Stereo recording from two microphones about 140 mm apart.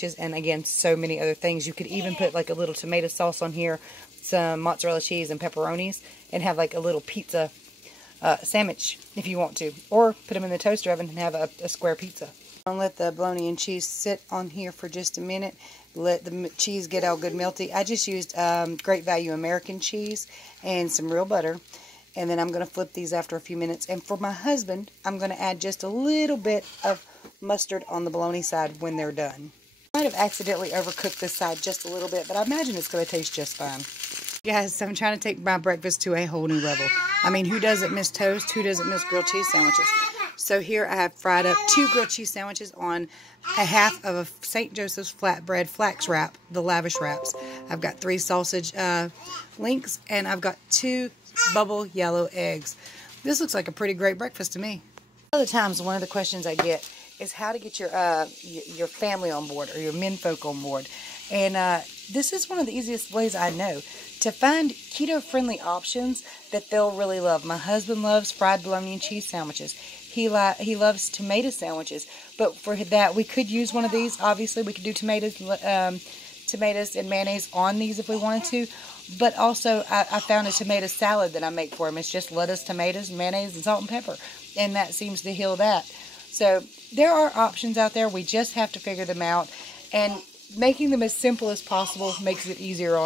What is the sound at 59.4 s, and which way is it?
Frying, 15° left (ahead or behind).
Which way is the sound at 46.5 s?
Centre (ahead or behind).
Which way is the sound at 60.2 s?
10° left (ahead or behind).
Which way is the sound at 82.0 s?
15° right (ahead or behind).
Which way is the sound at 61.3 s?
Centre (ahead or behind).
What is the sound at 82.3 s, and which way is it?
Speech, centre (ahead or behind).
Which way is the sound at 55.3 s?
20° right (ahead or behind).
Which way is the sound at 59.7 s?
Centre (ahead or behind).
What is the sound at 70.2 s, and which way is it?
Speech, 5° right (ahead or behind).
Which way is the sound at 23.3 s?
5° left (ahead or behind).